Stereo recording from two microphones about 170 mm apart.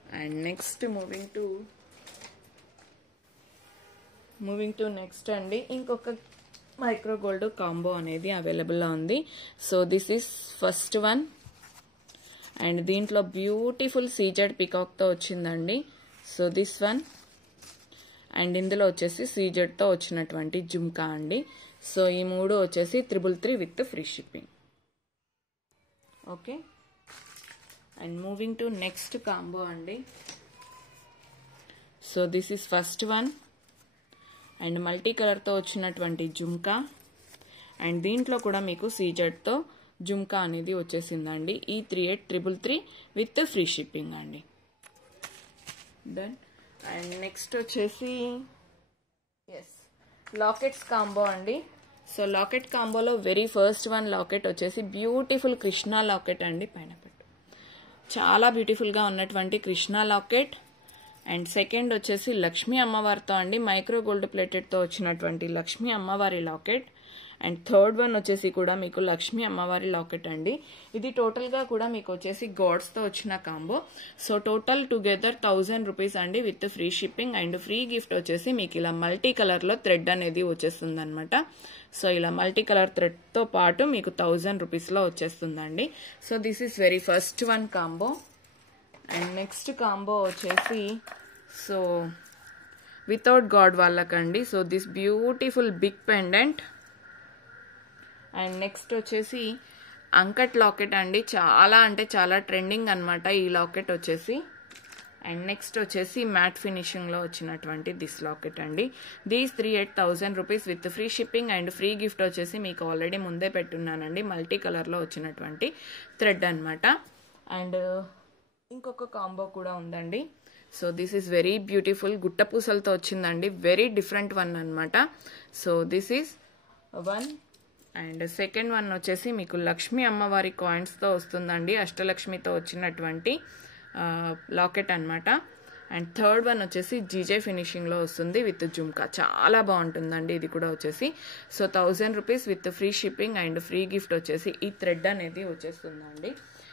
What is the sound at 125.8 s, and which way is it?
Speech, 60° left (ahead or behind).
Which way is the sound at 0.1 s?
55° left (ahead or behind).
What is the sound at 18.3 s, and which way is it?
Speech, 30° left (ahead or behind).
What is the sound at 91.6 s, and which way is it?
A woman's voice, 50° left (ahead or behind).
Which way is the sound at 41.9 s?
30° left (ahead or behind).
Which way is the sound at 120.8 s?
55° left (ahead or behind).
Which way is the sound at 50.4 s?
20° left (ahead or behind).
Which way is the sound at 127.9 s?
55° left (ahead or behind).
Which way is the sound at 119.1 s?
30° left (ahead or behind).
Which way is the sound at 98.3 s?
35° left (ahead or behind).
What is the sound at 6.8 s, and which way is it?
Speech, 20° left (ahead or behind).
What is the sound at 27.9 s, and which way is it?
Speech, 30° left (ahead or behind).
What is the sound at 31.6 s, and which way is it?
Speech, 30° left (ahead or behind).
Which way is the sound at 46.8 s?
70° left (ahead or behind).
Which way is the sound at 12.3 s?
35° left (ahead or behind).